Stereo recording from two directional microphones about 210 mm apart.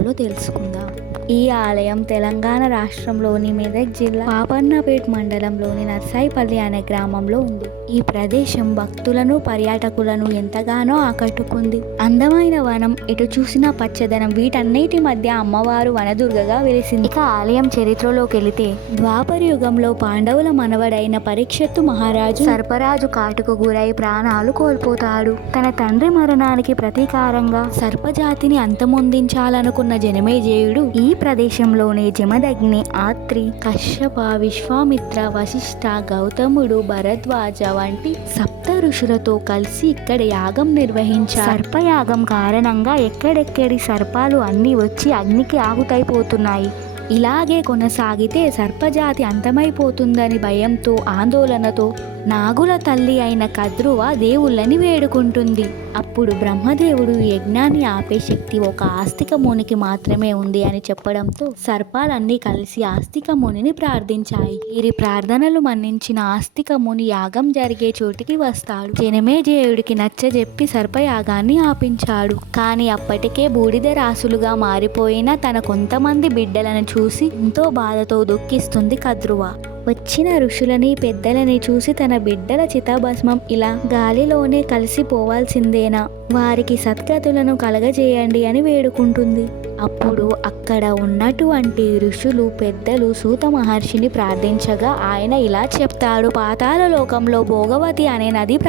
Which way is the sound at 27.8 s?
40° right (ahead or behind).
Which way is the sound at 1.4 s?
50° right (ahead or behind).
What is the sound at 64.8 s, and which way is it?
A woman's voice, 45° right (ahead or behind).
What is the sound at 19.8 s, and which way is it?
Speech, 40° right (ahead or behind).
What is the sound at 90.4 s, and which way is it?
Speech, 45° right (ahead or behind).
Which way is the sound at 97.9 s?
45° right (ahead or behind).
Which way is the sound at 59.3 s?
35° right (ahead or behind).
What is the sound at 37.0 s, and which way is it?
Speech, 40° right (ahead or behind).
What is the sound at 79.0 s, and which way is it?
Speech, 40° right (ahead or behind).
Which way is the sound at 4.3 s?
45° right (ahead or behind).